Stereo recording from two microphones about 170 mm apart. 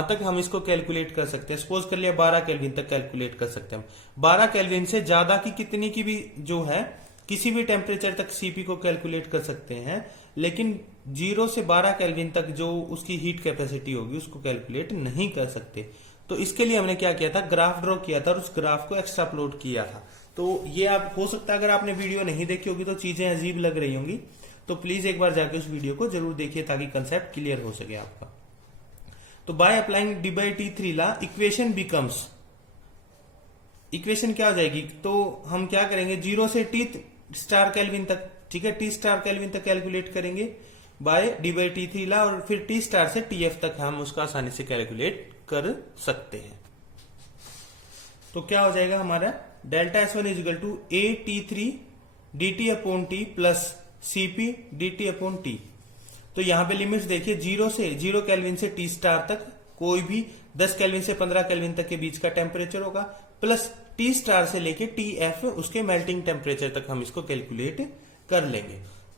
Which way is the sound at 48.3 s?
50° left (ahead or behind).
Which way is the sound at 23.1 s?
45° left (ahead or behind).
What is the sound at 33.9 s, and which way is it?
Speech, 45° left (ahead or behind).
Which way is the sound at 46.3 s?
40° left (ahead or behind).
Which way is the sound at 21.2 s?
50° left (ahead or behind).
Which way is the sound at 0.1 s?
35° left (ahead or behind).